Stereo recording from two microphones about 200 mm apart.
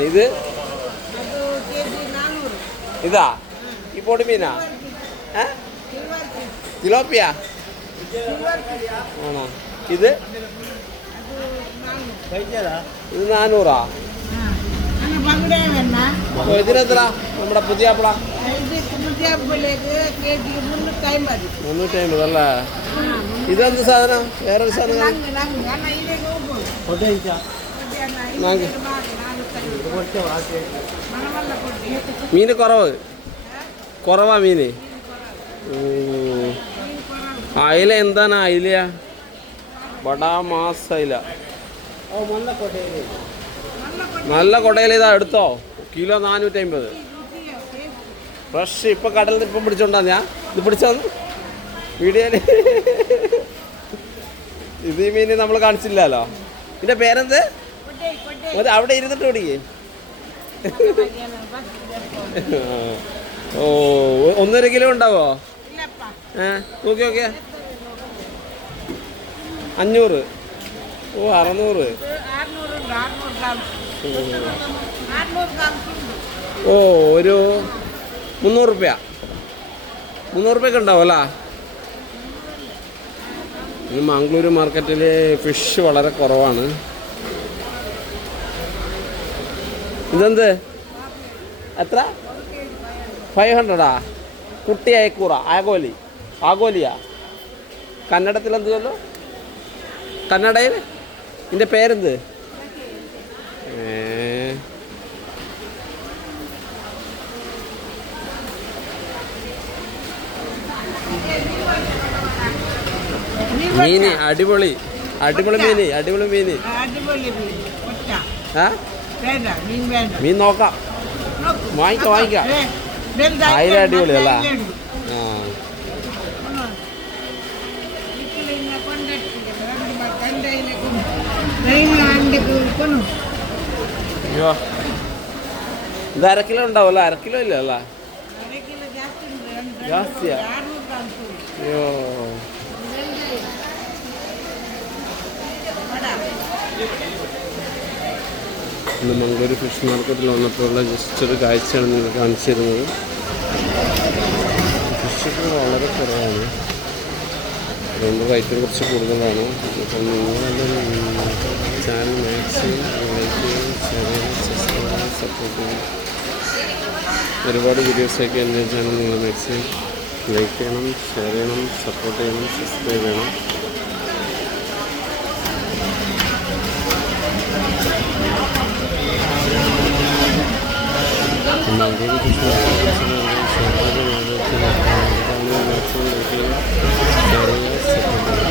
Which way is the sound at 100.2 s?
70° left (ahead or behind).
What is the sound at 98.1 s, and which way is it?
Speech, 50° left (ahead or behind).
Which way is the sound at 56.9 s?
55° left (ahead or behind).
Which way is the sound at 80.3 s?
65° left (ahead or behind).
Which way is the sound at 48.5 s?
40° left (ahead or behind).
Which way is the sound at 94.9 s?
40° left (ahead or behind).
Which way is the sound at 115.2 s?
50° left (ahead or behind).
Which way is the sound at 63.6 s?
35° left (ahead or behind).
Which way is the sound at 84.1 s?
45° left (ahead or behind).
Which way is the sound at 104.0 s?
45° left (ahead or behind).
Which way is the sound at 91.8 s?
40° left (ahead or behind).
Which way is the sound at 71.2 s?
45° left (ahead or behind).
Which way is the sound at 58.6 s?
45° left (ahead or behind).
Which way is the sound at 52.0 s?
50° left (ahead or behind).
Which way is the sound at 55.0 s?
45° left (ahead or behind).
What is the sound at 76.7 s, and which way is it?
A man's voice, 45° left (ahead or behind).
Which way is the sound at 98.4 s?
35° left (ahead or behind).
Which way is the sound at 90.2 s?
45° left (ahead or behind).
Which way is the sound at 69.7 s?
40° left (ahead or behind).